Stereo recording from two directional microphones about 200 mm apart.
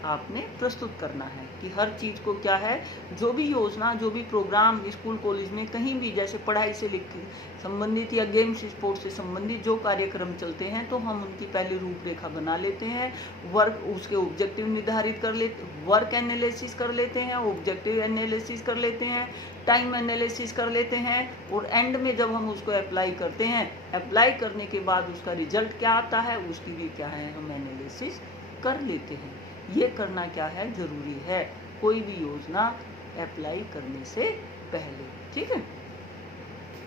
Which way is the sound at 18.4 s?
20° left (ahead or behind).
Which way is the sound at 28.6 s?
20° left (ahead or behind).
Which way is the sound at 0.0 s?
20° left (ahead or behind).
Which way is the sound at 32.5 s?
20° left (ahead or behind).